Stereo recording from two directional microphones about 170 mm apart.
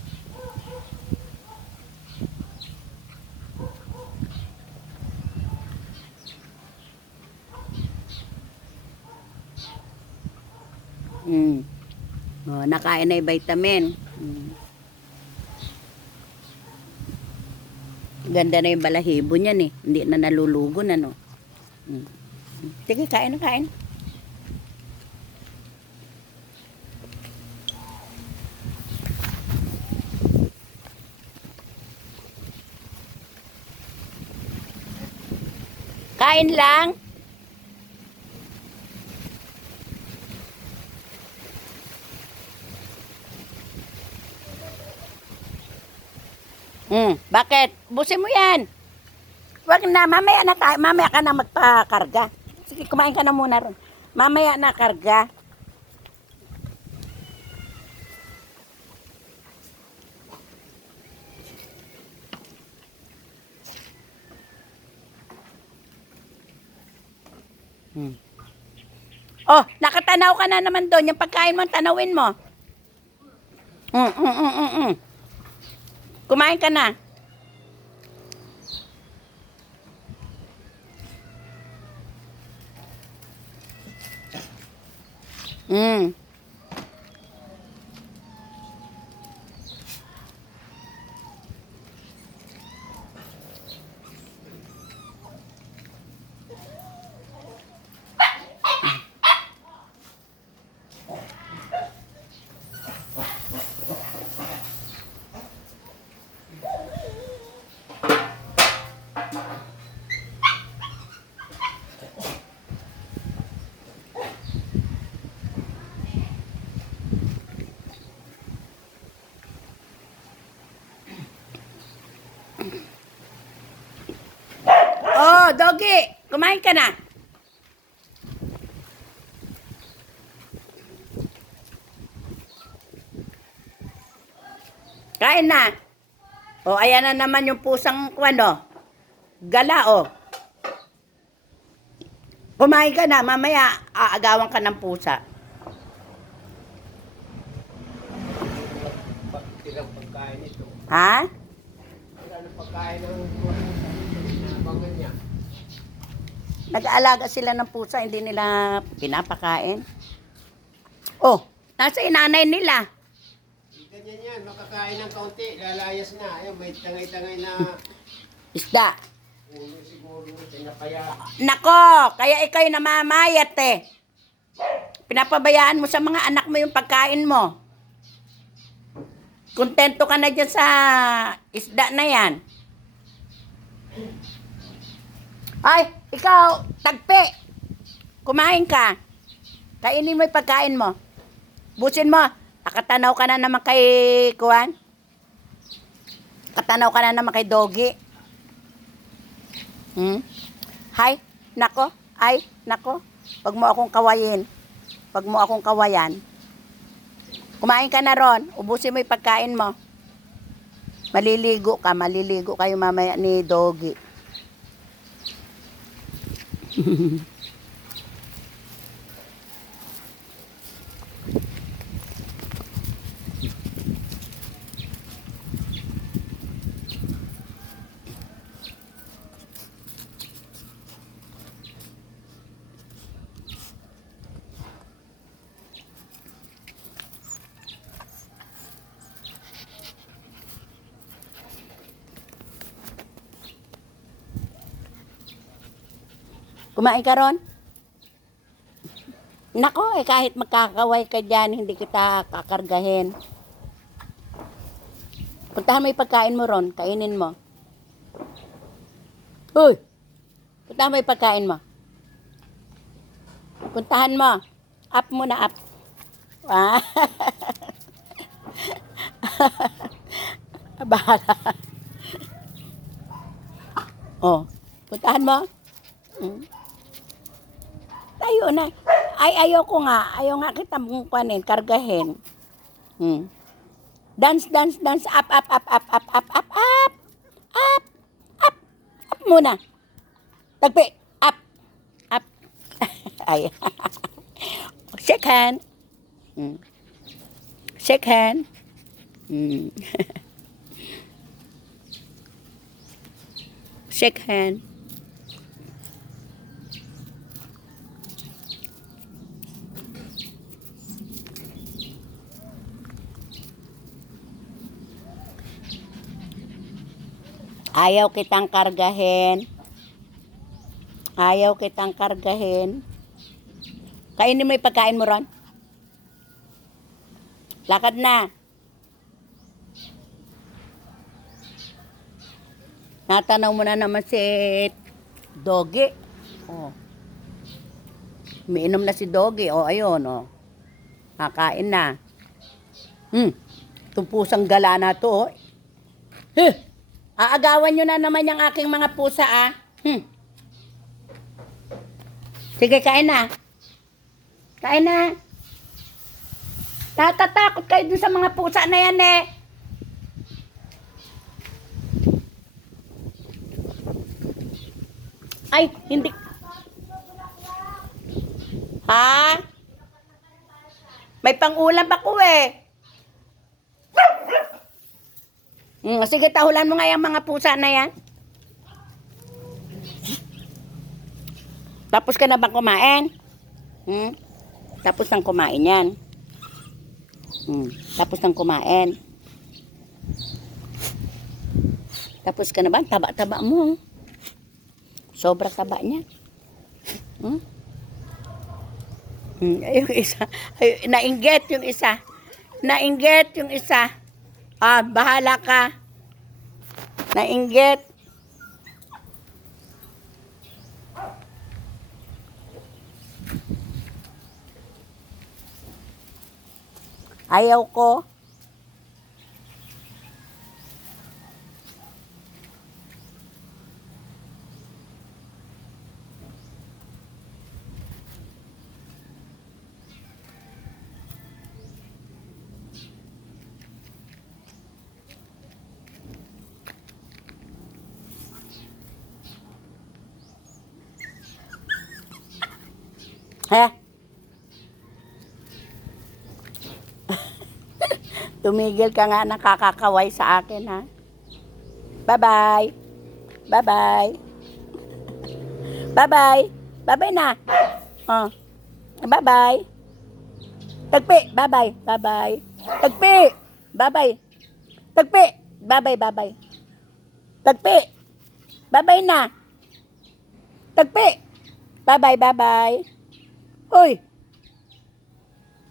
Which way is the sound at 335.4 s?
30° left (ahead or behind).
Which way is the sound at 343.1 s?
20° left (ahead or behind).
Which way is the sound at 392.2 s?
50° left (ahead or behind).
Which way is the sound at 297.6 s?
40° left (ahead or behind).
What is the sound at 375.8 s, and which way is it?
A woman's voice, 30° left (ahead or behind).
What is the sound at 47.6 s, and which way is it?
Speech, 5° left (ahead or behind).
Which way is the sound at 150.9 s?
15° left (ahead or behind).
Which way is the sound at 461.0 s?
10° left (ahead or behind).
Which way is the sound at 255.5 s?
25° left (ahead or behind).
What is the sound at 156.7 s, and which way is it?
A woman's voice, 15° left (ahead or behind).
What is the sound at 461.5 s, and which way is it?
A woman's voice, 30° left (ahead or behind).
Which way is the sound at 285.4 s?
30° left (ahead or behind).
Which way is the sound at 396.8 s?
50° right (ahead or behind).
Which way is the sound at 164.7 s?
30° left (ahead or behind).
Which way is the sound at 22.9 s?
70° left (ahead or behind).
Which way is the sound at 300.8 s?
55° left (ahead or behind).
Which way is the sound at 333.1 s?
45° left (ahead or behind).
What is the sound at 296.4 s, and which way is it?
Speech, 50° left (ahead or behind).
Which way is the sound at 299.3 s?
55° left (ahead or behind).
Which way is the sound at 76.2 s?
5° left (ahead or behind).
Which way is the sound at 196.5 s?
20° left (ahead or behind).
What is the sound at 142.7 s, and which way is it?
A woman's voice, 15° left (ahead or behind).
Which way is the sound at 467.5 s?
10° left (ahead or behind).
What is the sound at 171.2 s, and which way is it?
Speech, 10° left (ahead or behind).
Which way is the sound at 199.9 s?
20° left (ahead or behind).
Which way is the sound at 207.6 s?
15° left (ahead or behind).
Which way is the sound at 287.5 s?
35° left (ahead or behind).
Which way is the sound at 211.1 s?
15° left (ahead or behind).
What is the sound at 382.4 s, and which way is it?
Speech, 40° left (ahead or behind).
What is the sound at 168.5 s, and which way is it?
A woman's voice, 25° left (ahead or behind).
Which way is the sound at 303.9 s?
50° left (ahead or behind).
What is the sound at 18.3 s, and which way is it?
Speech, 65° left (ahead or behind).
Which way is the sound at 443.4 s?
15° left (ahead or behind).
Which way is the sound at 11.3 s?
50° left (ahead or behind).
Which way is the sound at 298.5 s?
10° left (ahead or behind).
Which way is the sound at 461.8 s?
15° left (ahead or behind).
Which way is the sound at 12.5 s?
65° left (ahead or behind).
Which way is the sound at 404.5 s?
5° left (ahead or behind).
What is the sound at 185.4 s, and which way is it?
A child's voice, 15° left (ahead or behind).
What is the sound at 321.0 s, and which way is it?
Speech, 40° left (ahead or behind).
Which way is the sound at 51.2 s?
20° left (ahead or behind).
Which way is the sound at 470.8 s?
15° left (ahead or behind).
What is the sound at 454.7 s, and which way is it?
Mouse, 25° left (ahead or behind).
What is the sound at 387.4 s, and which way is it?
Speech, 40° left (ahead or behind).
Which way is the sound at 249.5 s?
30° left (ahead or behind).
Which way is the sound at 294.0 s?
35° left (ahead or behind).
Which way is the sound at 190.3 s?
15° left (ahead or behind).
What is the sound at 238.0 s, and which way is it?
Mechanisms, 15° right (ahead or behind).